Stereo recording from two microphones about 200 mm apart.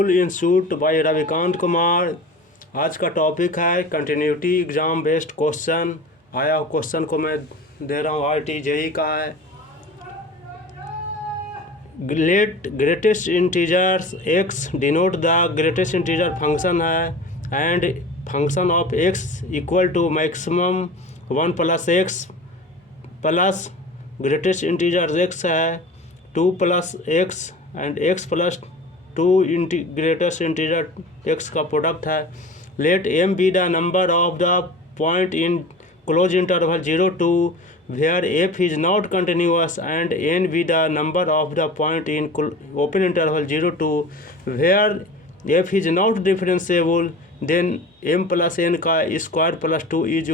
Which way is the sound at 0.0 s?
40° left (ahead or behind).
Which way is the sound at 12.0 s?
40° left (ahead or behind).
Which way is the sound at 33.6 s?
40° left (ahead or behind).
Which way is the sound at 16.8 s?
45° left (ahead or behind).